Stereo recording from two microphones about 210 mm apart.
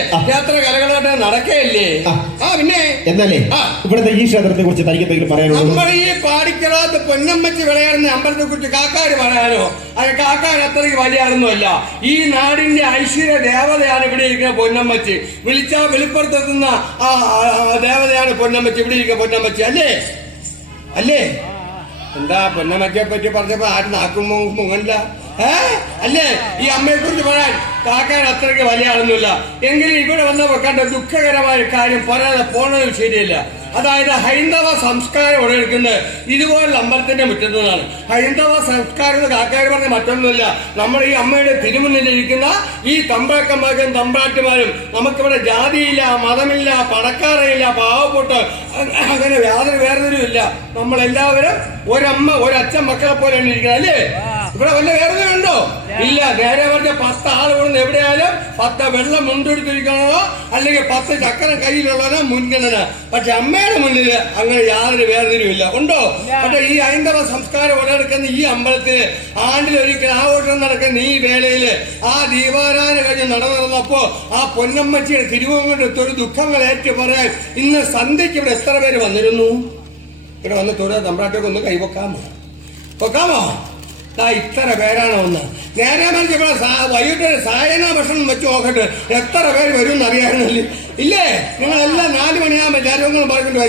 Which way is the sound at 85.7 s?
35° right (ahead or behind).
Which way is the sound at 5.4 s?
35° right (ahead or behind).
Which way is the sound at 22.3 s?
30° right (ahead or behind).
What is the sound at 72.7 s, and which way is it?
A woman's voice, 30° right (ahead or behind).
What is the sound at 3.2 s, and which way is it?
A man's voice, 30° right (ahead or behind).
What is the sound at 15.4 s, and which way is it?
A man's voice, 30° right (ahead or behind).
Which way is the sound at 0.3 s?
35° right (ahead or behind).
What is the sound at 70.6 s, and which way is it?
Speech, 30° right (ahead or behind).